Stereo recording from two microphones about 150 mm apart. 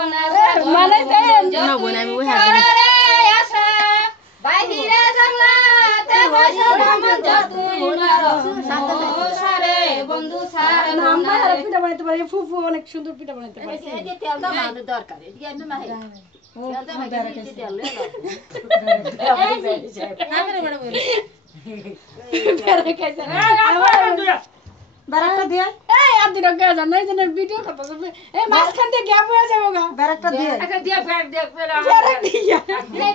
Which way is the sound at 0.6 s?
55° left (ahead or behind).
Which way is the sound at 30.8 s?
5° right (ahead or behind).